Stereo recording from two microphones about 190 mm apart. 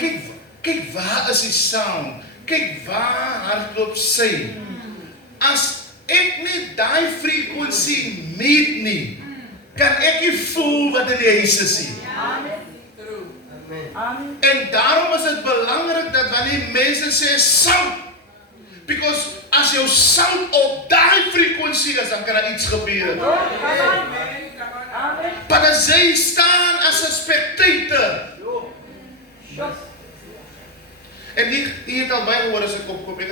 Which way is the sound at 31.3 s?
55° left (ahead or behind).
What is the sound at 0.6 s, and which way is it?
A man's voice, 60° left (ahead or behind).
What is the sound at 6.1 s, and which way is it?
A man's voice, 55° left (ahead or behind).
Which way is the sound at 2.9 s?
55° left (ahead or behind).